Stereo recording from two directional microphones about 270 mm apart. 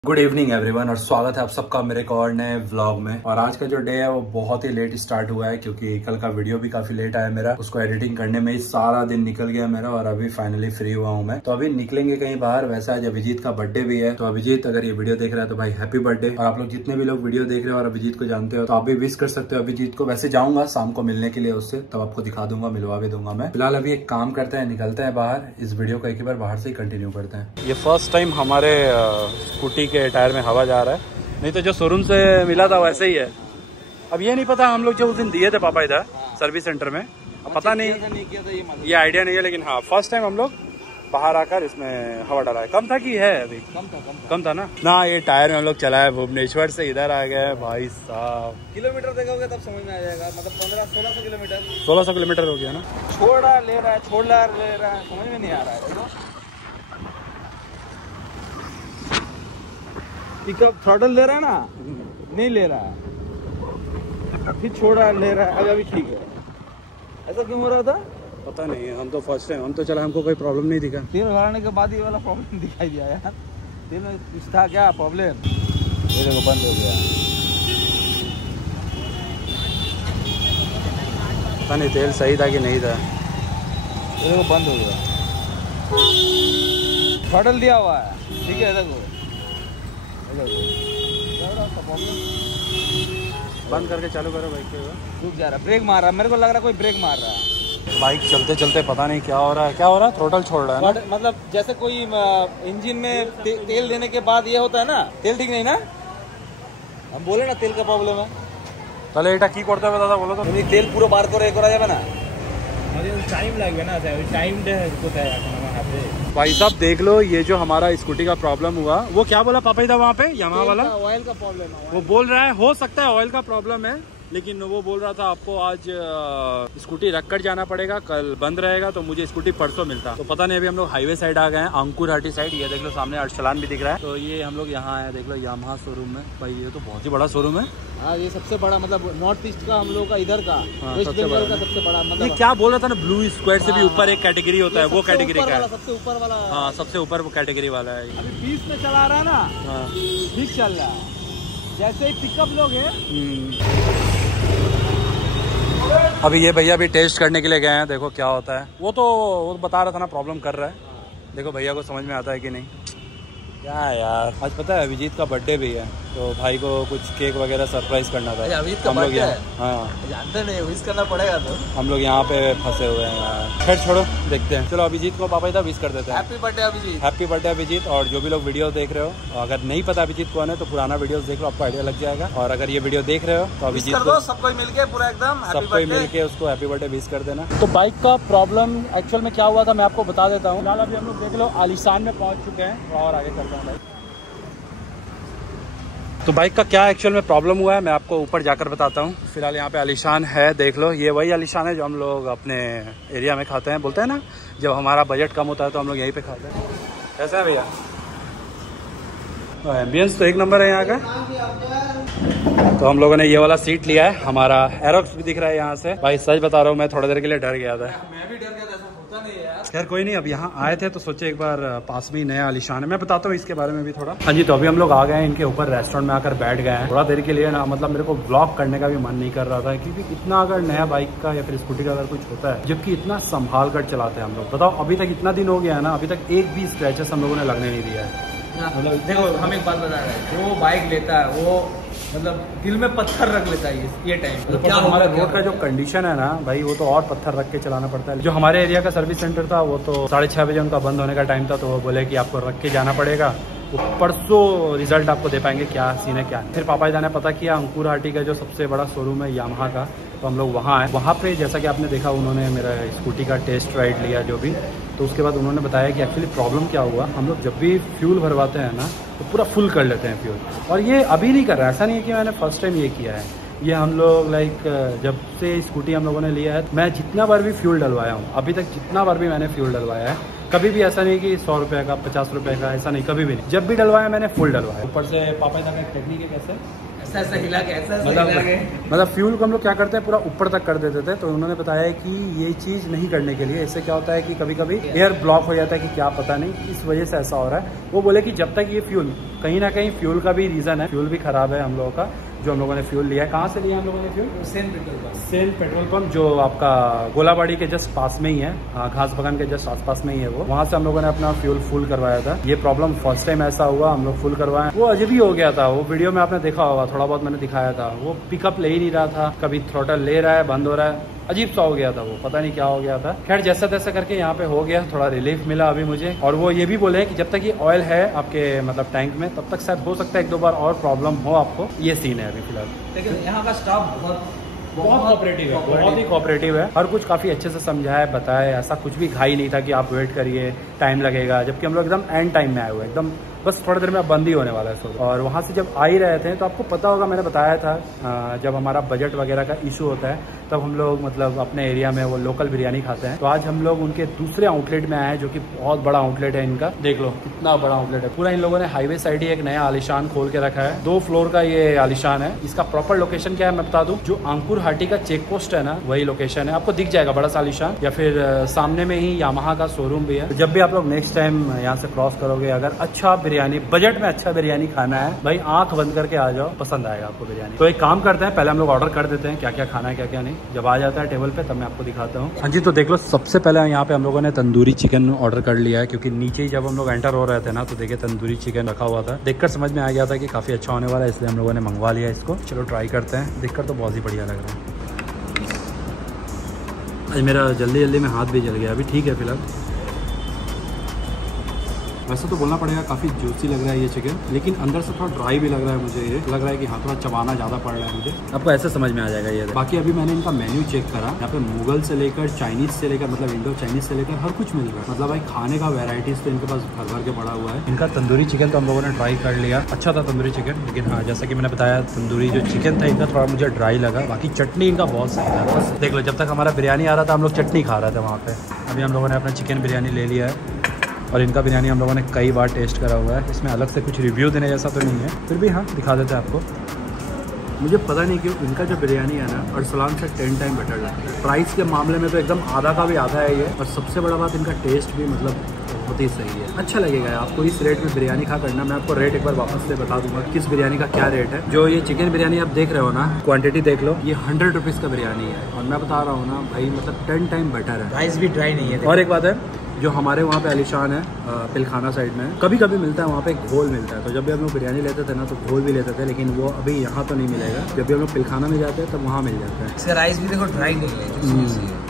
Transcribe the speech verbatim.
Good evening everyone और स्वागत है आप सबका मेरे एक और नए व्लॉग में। और आज का जो डे है वो बहुत ही लेट स्टार्ट हुआ है क्योंकि कल का वीडियो भी काफी लेट आया मेरा। उसको एडिटिंग करने में ही सारा दिन निकल गया मेरा और अभी फाइनली फ्री हुआ हूँ मैं। तो अभी निकलेंगे कहीं बाहर। वैसे आज अभिजीत का बर्थडे भी है, तो अभिजीत अगर ये वीडियो देख रहा है तो भाई हैप्पी बर्थडे। और आप लोग जितने भी लोग वीडियो देख रहे हो और अभिजीत को जानते हो तो आप भी विश कर सकते हो अभिजीत को। वैसे जाऊंगा शाम को मिलने के लिए उससे, तब तो आपको दिखा दूंगा, मिलवा भी दूंगा मैं। फिलहाल अभी एक काम करते हैं, निकलते हैं बाहर। इस वीडियो को एक बार बाहर से ही कंटिन्यू करते हैं। ये फर्स्ट टाइम हमारे स्कूटी के टायर में हवा जा रहा है, नहीं तो जो शोरूम से मिला था वैसे ही है। अब ये नहीं पता, हम लोग जो उस दिन दिए थे पापा इधर सर्विस सेंटर में, अब पता नहीं, नहीं किया था, ये, ये आइडिया नहीं है। लेकिन हाँ फर्स्ट टाइम हम लोग बाहर आकर इसमें हवा डाला है। कम था कि है अभी कम था, कम था, कम था ना ना ये टायर में हम लोग चला है भुवनेश्वर से इधर आ गए भाई साहब। किलोमीटर देखोगे तब समझ में आ जाएगा, मतलब पंद्रह सोलह सौ किलोमीटर सोलह सौ किलोमीटर हो गया ना। छोड़ा ले रहा है, छोड़ा ले रहा है, समझ में नहीं आ रहा है। पिकअप थ्रॉटल दे रहा है ना, नहीं ले रहा है, फिर छोड़ा ले रहा है, अभी ठीक है। ऐसा क्यों हो रहा था पता नहीं है। हम तो फर्स्ट टाइम हम तो चला, हमको कोई प्रॉब्लम नहीं दिखा। तेल भराने के बाद ये वाला प्रॉब्लम दिखाई दिया यार। तेल में कुछ था क्या प्रॉब्लम, ये देखो बंद हो गया। पता नहीं तेल सही था कि नहीं था, ये देखो बंद हो गया। थ्रॉटल दिया हुआ है, ठीक है, देखो बंद करके चालू करो बाइक। रुक जा रहा, ब्रेक मार रहा, मेरे को लग रहा कोई ब्रेक मार रहा है। बाइक चलते चलते पता नहीं क्या हो रहा है, क्या हो रहा है, थ्रोटल छोड़ रहा है ना? मतलब जैसे कोई इंजन में ते, तेल देने के बाद ये होता है ना, तेल ठीक नहीं ना, हम बोले ना तेल का प्रॉब्लम है। चले এটা কি করতে হবে দাদা বলো তো? তুমি তেল পুরো বার করে করা যাবে না, टाइम लगेगा ना, टाइम होता है हमारे हाथ। भाई साहब देख लो, ये जो हमारा स्कूटी का प्रॉब्लम हुआ, वो क्या बोला पापा इधर वहाँ पे यामाहा वाला ऑयल का प्रॉब्लम है। वो बोल रहा है हो सकता है ऑयल का प्रॉब्लम है, लेकिन वो बोल रहा था आपको आज स्कूटी रख कर जाना पड़ेगा, कल बंद रहेगा, तो मुझे स्कूटी परसों मिलता। तो पता नहीं, अभी हम लोग हाईवे साइड आ गए हैं, अंकुर हाटी साइड। ये देख लो सामने अर्सलान भी दिख रहा है। तो ये हम लोग यहाँ आए, देख लो यामाहा शोरूम में। भाई ये तो बहुत ही बड़ा शोरूम है। हाँ ये सबसे बड़ा, मतलब नॉर्थ ईस्ट का हम लोग का, इधर का वेस्ट बंगाल का सबसे बड़ा। मतलब ये क्या बोल रहा था ना, ब्लू स्क्वायर से भी ऊपर एक कैटेगरी होता है, वो कैटेगरी का है, सबसे ऊपर वाला। हाँ सबसे ऊपर वो कैटेगरी वाला है। अभी बीस में चला रहा है ना, ठीक चल रहा है। जैसे ही पिकअप लोग है। अभी ये भैया भी टेस्ट करने के लिए गए हैं, देखो क्या होता है। वो तो वो बता रहा था ना प्रॉब्लम कर रहा है, देखो भैया को समझ में आता है कि नहीं। क्या यार, आज पता है अभिजीत का बर्थडे भी है, तो भाई को कुछ केक वगैरह सरप्राइज करना था। अभिजीत का बर्थडे है, हाँ जानते नहीं, विश करना पड़ेगा। तो हम लोग यहाँ पे फंसे हुए हैं यार। फिर छोड़ो, देखते हैं। चलो अभिजीत को पापा इधर विश कर देते हैं। Happy birthday Abhijit, happy birthday Abhijit. और जो भी लोग वीडियो देख रहे हो, अगर नहीं पता अभिजीत कौन है तो पुराना वीडियो देख लो, आपको आइडिया लग जाएगा। और अगर ये वीडियो देख रहे हो तो अभिजीत को सबको मिलके पूरा एकदम सबको मिलके उसको हैप्पी बर्थडे विश कर देना। तो बाइक का प्रॉब्लम एक्चुअल में क्या हुआ था मैं आपको बता देता हूँ। फिलहाल अभी हम लोग देख लो आलिशान में पहुँच चुके हैं और आगे चलते हैं। भाई तो बाइक का क्या एक्चुअल में प्रॉब्लम हुआ है मैं आपको ऊपर जाकर बताता हूँ। फिलहाल यहाँ पे आलिशान है, देख लो। ये वही आलिशान है जो हम लोग अपने एरिया में खाते हैं। बोलते हैं ना जब हमारा बजट कम होता है तो हम लोग यहीं पे खाते हैं। कैसा है भैया? एम्बियंस तो एक नंबर है यहाँ का। तो हम लोगों ने ये वाला सीट लिया है, हमारा एरोक्स भी दिख रहा है यहाँ से। भाई सच बता रहा हूँ, मैं थोड़ी देर के लिए डर गया था। मैं भी डर गया था, ऐसा होता नहीं है यार। खैर कोई नहीं, अब यहाँ आए थे तो सोचे एक बार पास में ही नया आलिशान है, मैं बताता हूँ इसके बारे में भी थोड़ा। हाँ जी, तो अभी हम लोग आ गए हैं इनके ऊपर, रेस्टोरेंट में आकर बैठ गए हैं। थोड़ा देर के लिए ना, मतलब मेरे को ब्लॉग करने का भी मन नहीं कर रहा था, क्योंकि इतना अगर नया बाइक का या फिर स्कूटी का अगर कुछ होता है, जबकि इतना संभाल कर चलाते हैं हम लोग। बताओ अभी तक इतना दिन हो गया है ना, अभी तक एक भी स्क्रैचेस हम लोगों ने लगने नहीं दिया है। देखो हम एक बात बता रहे हैं, जो बाइक लेता है वो मतलब दिल में पत्थर रख लेता है ये टाइम पे। तो हमारे रोड का जो कंडीशन है ना भाई, वो तो और पत्थर रख के चलाना पड़ता है। जो हमारे एरिया का सर्विस सेंटर था वो तो साढ़े छः बजे उनका बंद होने का टाइम था, तो वो बोले कि आपको रख के जाना पड़ेगा, वो परसों रिजल्ट आपको दे पाएंगे क्या सीन है क्या नहीं। फिर पापा जाने पता किया अंकुर हाटी का जो सबसे बड़ा शोरूम है यामाहा का, तो हम लोग वहाँ आए। वहाँ पे जैसा कि आपने देखा उन्होंने मेरा स्कूटी का टेस्ट राइड लिया जो भी, तो उसके बाद उन्होंने बताया कि एक्चुअली प्रॉब्लम क्या हुआ, हम लोग जब भी फ्यूल भरवाते हैं ना तो पूरा फुल कर लेते हैं फ्यूल, और ये अभी नहीं कर रहा है, ऐसा नहीं है कि मैंने फर्स्ट टाइम ये किया है, ये हम लोग लाइक जब से स्कूटी हम लोगों ने लिया है, मैं जितना बार भी फ्यूल डलवाया हूँ अभी तक, जितना बार भी मैंने फ्यूल डलवाया है, कभी भी ऐसा नहीं कि सौ रुपये का पचास रुपये का, ऐसा नहीं, कभी भी नहीं, जब भी डलवाया मैंने फुल डलवाया। ऊपर से पापा का टेक्निक है कैसे ऐसा ऐसा हिला के ऐसा मतलब मतलब फ्यूल को हम लोग क्या करते हैं पूरा ऊपर तक कर देते थे, तो उन्होंने बताया कि ये चीज़ नहीं करने के लिए, इससे क्या होता है कि कभी कभी एयर ब्लॉक हो जाता है कि क्या पता नहीं, इस वजह से ऐसा हो रहा है। वो बोले कि जब तक ये फ्यूल, कहीं ना कहीं फ्यूल का भी रीज़न है, फ्यूल भी ख़राब है हम लोगों का, जो हम लोगों ने फ्यूल लिया है। कहाँ से लिया हम लोगों ने fuel? Sen petrol pump. Sen petrol pump जो आपका गोलाबाड़ी के जस्ट पास में ही है, हाँ घास बगान के जस्ट आसपास में ही है वो, वहाँ से हम लोगों ने अपना फ्यूल फुल करवाया था। ये प्रॉब्लम फर्स्ट टाइम ऐसा हुआ, हम लोग फुल करवाए, वो अजीब ही हो गया था। वो वीडियो में आपने देखा होगा, थोड़ा बहुत मैंने दिखाया था, वो पिकअप ले ही नहीं रहा था, कभी थ्रोटल ले रहा है बंद हो रहा है, अजीब सा हो गया था वो, पता नहीं क्या हो गया था। खैर जैसा तैसा करके यहाँ पे हो गया, थोड़ा रिलीफ मिला अभी मुझे। और वो ये भी बोले कि जब तक ये ऑयल है आपके मतलब टैंक में, तब तक शायद हो सकता है एक दो बार और प्रॉब्लम हो आपको। ये सीन है अभी फिलहाल। लेकिन यहाँ का स्टाफ बहुत बहुत कोऑपरेटिव है, बहुत ही कोऑपरेटिव है, हर कुछ काफ़ी अच्छे से समझाया बताया, ऐसा कुछ भी घाई नहीं था कि आप वेट करिए टाइम लगेगा, जबकि हम लोग एकदम एंड टाइम में आए हुए, एकदम बस थोड़ी देर में बंद ही होने वाला है सब। और वहाँ से जब आ ही रहे थे तो आपको पता होगा, मैंने बताया था जब हमारा बजट वगैरह का इशू होता है तब हम लोग मतलब अपने एरिया में वो लोकल बिरयानी खाते हैं। तो आज हम लोग उनके दूसरे आउटलेट में आए हैं, जो कि बहुत बड़ा आउटलेट है इनका, देख लो कितना बड़ा आउटलेट है पूरा। इन लोगों ने हाईवे साइड ही एक नया आलिशान खोल के रखा है, दो फ्लोर का ये आलिशान है। इसका प्रॉपर लोकेशन क्या है मैं बता दूं, जो अंकुर हाटी का चेक पोस्ट है ना वही लोकेशन है, आपको दिख जाएगा बड़ा सा आलिशान, या फिर सामने में ही यामाहा का शोरूम भी है। तो जब भी आप लोग नेक्स्ट टाइम यहाँ से क्रॉस करोगे, अगर अच्छा बिरयानी बजट में अच्छा बिरयानी खाना है भाई, आंख बंद करके आ जाओ, पसंद आएगा आपको बिरयानी। तो एक काम करते हैं, पहले हम लोग ऑर्डर कर देते हैं क्या क्या खाना है क्या क्या नहीं, जब आ जाता है टेबल पे तब मैं आपको दिखाता हूँ। हाँ जी, तो देख लो सबसे पहले यहाँ पे हम लोगों ने तंदूरी चिकन ऑर्डर कर लिया है, क्योंकि नीचे ही जब हम लोग एंटर हो रहे थे ना तो देखे तंदूरी चिकन रखा हुआ था, देखकर समझ में आ गया था कि काफी अच्छा होने वाला है, इसलिए हम लोगों ने मंगवा लिया इसको। चलो ट्राई करते हैं, देखकर तो बहुत ही बढ़िया लग रहा है। आज मेरा जल्दी जल्दी में हाथ भी जल गया, अभी ठीक है फिलहाल। वैसे तो बोलना पड़ेगा काफ़ी जूसी लग रहा है ये चिकन, लेकिन अंदर से थोड़ा ड्राई भी लग रहा है मुझे, ये लग रहा है कि हाँ थोड़ा चबाना ज़्यादा पड़ रहा है मुझे, आपको ऐसे समझ में आ जाएगा ये। बाकी अभी मैंने इनका मेन्यू चेक करा, यहाँ पे मुगल से लेकर चाइनीज़ से लेकर मतलब इंडो चाइनीज़ से लेकर हर कुछ मिल रहा है, मतलब भाई खाने का वेराइटीज़ तो इनके पास भर भर के पड़ा हुआ है। इनका तंदूरी चिकन तो हम लोगों ने ट्राई कर लिया, अच्छा था तंदूरी चिकन, लेकिन हाँ जैसा कि मैंने बताया तंदूरी जो चिकन था इनका थोड़ा मुझे ड्राई लगा। बाकी चटनी इनका बहुत सही था, बस देख लो जब तक हमारा बिरयानी आ रहा था हम लोग चटनी खा रहे थे वहाँ पे। अभी हम लोगों ने अपना चिकन बिरयानी ले लिया है, और इनका बिरयानी हम लोगों ने कई बार टेस्ट करा हुआ है, इसमें अलग से कुछ रिव्यू देने जैसा तो नहीं है, फिर भी हाँ दिखा देते हैं आपको। मुझे पता नहीं क्यों इनका जो बिरयानी है ना अरसलान से टेन टाइम बेटर लगता है, प्राइस के मामले में तो एकदम आधा का भी आधा है ये, और सबसे बड़ा बात इनका टेस्ट भी मतलब बहुत ही सही है, अच्छा लगेगा आपको इस रेट में बिरयानी खा करना। मैं आपको रेट एक बार वापस से बता दूंगा किस बिरयानी का क्या रेट है। जो ये चिकन बिरयानी आप देख रहे हो ना, क्वांटिटी देख लो, ये हंड्रेड रुपीज़ का बिरयानी है, और मैं बता रहा हूँ ना भाई मतलब टेन टाइम बेटर है, प्राइस भी ड्राई नहीं है। और एक बात है, जो हमारे वहाँ पे आलिशान है पिलखाना साइड में कभी कभी मिलता है, वहाँ पे घोल मिलता है, तो जब भी हम लोग बिरयानी लेते थे ना तो घोल भी लेते थे, लेकिन वो अभी यहाँ तो नहीं मिलेगा, जब भी हम लोग पिलखाना में जाते हैं तब वहाँ मिल जाता है। राइस भी देखो ड्राई नहीं है।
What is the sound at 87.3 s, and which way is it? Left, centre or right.
Speech, left.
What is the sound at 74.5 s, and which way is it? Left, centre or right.
Speech, left.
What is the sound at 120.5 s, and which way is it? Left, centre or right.
Speech, left.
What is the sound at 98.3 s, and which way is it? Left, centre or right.
Speech, centre.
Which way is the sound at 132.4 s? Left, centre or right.
Centre.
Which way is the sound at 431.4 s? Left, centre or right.
Centre.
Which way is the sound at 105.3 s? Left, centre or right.
Centre.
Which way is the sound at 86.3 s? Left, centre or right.
Centre.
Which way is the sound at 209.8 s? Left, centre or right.
Centre.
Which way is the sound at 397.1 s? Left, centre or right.
Centre.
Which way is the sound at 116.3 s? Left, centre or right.
Centre.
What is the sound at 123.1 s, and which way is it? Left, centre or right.
Speech, left.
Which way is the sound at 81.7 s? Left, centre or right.
Centre.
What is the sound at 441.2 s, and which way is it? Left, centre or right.
Speech, centre.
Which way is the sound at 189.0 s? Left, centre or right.
Centre.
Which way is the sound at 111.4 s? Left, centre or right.
Left.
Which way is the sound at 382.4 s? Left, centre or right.
Centre.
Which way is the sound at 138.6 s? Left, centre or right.
Left.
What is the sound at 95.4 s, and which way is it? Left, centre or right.
Speech, left.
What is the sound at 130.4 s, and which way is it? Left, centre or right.
Speech, left.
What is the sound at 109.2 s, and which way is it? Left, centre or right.
Speech, centre.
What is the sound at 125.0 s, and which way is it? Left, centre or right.
Speech, left.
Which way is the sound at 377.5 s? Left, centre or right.
Centre.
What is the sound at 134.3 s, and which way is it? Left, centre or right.
Speech, centre.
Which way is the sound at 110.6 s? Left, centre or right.
Left.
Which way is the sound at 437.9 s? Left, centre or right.
Centre.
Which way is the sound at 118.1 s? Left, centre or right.
Centre.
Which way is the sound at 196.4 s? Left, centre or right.
Centre.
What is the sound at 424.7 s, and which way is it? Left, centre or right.
Speech, centre.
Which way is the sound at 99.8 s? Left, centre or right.
Left.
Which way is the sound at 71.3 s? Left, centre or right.
Left.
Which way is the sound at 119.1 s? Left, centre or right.
Left.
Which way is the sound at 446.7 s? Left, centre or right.
Centre.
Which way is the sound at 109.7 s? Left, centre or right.
Centre.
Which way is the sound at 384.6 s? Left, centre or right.
Left.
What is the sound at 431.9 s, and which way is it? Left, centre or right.
Speech, centre.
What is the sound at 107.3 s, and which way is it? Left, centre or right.
A man's voice, left.